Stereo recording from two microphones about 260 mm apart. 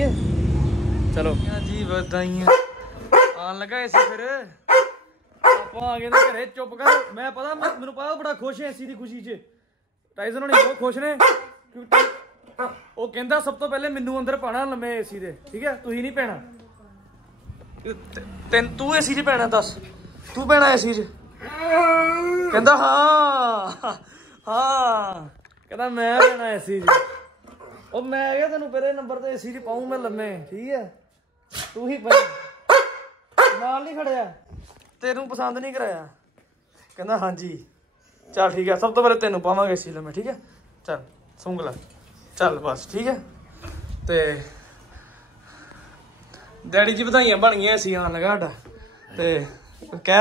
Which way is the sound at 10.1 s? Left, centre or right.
Centre.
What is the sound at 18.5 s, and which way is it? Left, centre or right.
A man's voice, centre.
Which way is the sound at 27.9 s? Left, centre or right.
Centre.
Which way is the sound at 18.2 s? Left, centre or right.
Centre.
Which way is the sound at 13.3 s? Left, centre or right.
Centre.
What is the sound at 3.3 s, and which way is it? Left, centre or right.
A man's voice, centre.